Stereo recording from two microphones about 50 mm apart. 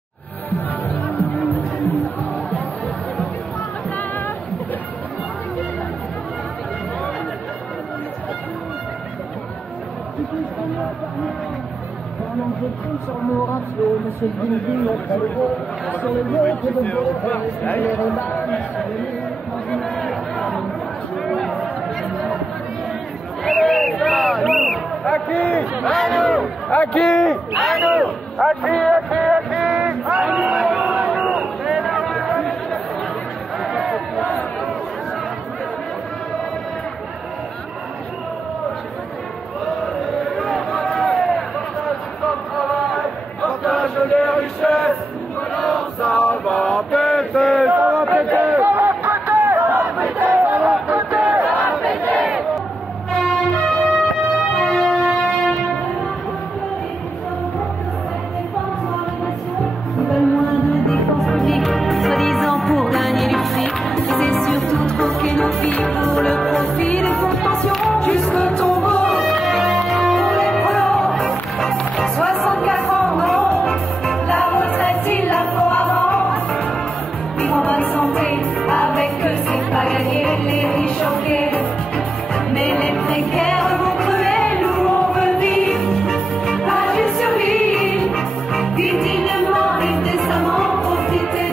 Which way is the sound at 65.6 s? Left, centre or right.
Left.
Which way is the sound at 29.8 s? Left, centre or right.
Right.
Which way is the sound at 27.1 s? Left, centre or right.
Centre.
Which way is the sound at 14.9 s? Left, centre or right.
Left.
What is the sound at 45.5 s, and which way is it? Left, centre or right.
Crowd, centre.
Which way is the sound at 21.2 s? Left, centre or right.
Centre.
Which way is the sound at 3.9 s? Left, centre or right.
Left.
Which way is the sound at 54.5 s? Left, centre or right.
Centre.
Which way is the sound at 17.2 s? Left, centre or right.
Left.